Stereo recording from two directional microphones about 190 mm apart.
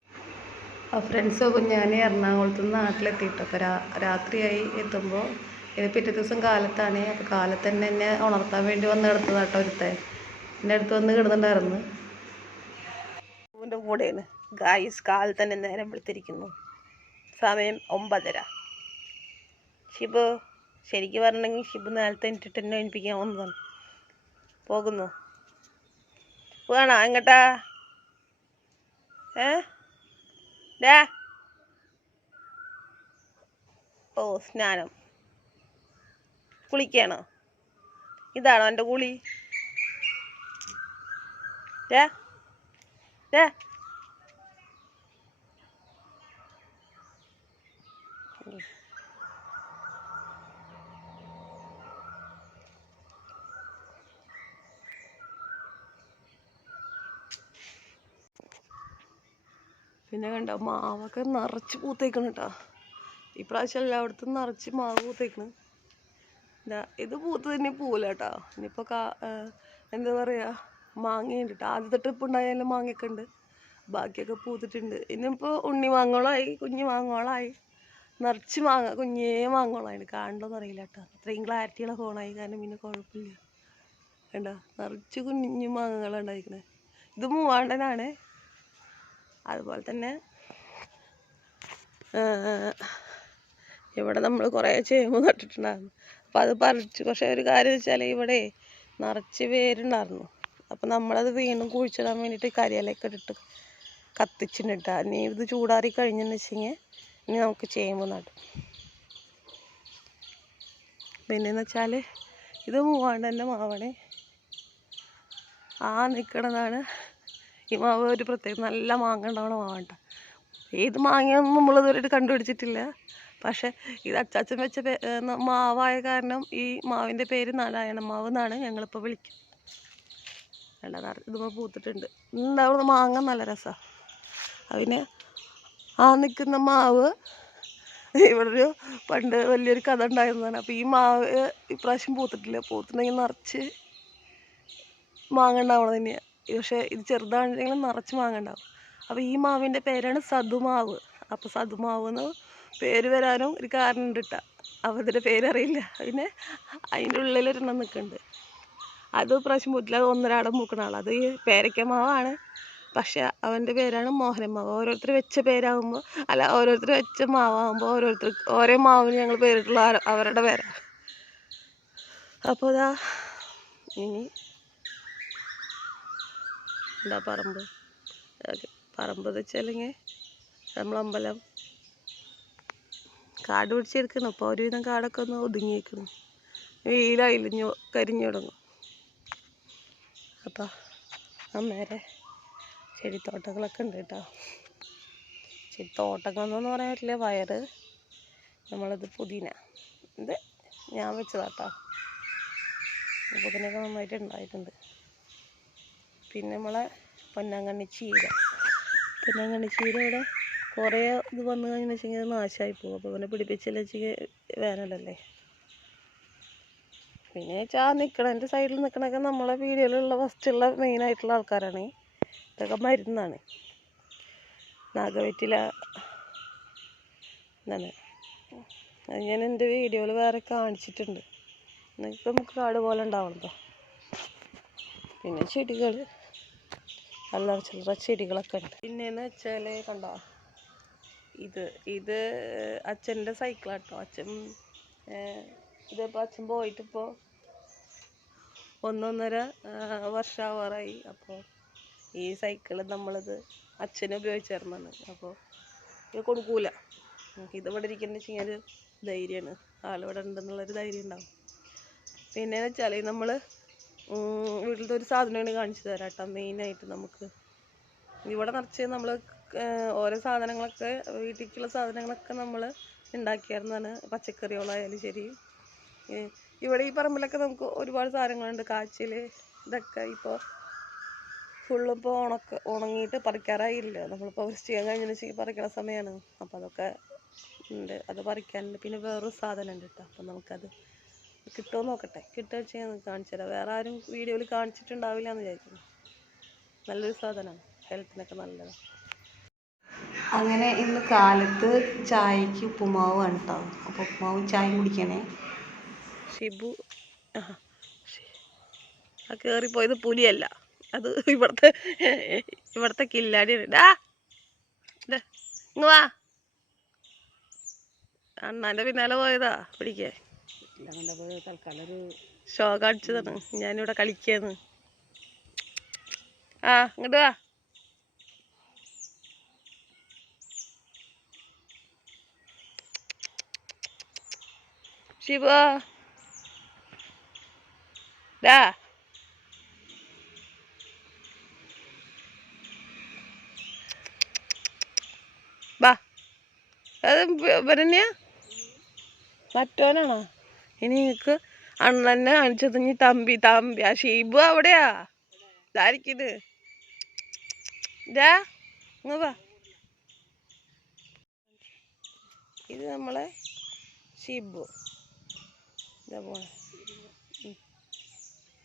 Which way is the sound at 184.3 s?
20° left (ahead or behind).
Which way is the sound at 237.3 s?
15° left (ahead or behind).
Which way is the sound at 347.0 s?
15° left (ahead or behind).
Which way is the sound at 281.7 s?
15° left (ahead or behind).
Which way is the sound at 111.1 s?
15° left (ahead or behind).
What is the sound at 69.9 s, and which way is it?
Speech, centre (ahead or behind).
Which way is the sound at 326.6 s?
10° left (ahead or behind).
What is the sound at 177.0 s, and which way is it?
Speech, 5° left (ahead or behind).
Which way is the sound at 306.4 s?
5° left (ahead or behind).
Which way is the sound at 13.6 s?
15° left (ahead or behind).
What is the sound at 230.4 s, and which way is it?
Speech, 25° left (ahead or behind).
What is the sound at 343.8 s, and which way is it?
Rodents, 15° left (ahead or behind).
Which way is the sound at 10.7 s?
5° left (ahead or behind).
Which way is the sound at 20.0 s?
5° left (ahead or behind).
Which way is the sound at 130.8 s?
5° left (ahead or behind).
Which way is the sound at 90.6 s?
10° left (ahead or behind).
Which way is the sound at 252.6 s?
15° right (ahead or behind).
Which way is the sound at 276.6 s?
15° left (ahead or behind).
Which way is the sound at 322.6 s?
10° left (ahead or behind).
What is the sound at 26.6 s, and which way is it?
A woman's voice, 5° left (ahead or behind).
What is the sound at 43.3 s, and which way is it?
Speech, 10° left (ahead or behind).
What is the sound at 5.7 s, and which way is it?
Speech, centre (ahead or behind).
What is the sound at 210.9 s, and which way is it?
Speech, 15° left (ahead or behind).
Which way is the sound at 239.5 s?
10° right (ahead or behind).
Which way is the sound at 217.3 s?
20° left (ahead or behind).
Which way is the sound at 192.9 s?
5° left (ahead or behind).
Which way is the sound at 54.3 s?
45° left (ahead or behind).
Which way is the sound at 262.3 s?
5° left (ahead or behind).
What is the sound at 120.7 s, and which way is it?
Speech, 10° left (ahead or behind).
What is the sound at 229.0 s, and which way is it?
Speech, 25° left (ahead or behind).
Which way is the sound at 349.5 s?
35° left (ahead or behind).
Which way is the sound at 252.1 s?
5° right (ahead or behind).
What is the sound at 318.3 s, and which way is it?
Speech, 10° left (ahead or behind).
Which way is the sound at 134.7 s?
30° left (ahead or behind).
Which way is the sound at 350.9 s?
Centre (ahead or behind).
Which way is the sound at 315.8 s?
10° left (ahead or behind).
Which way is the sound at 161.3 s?
5° right (ahead or behind).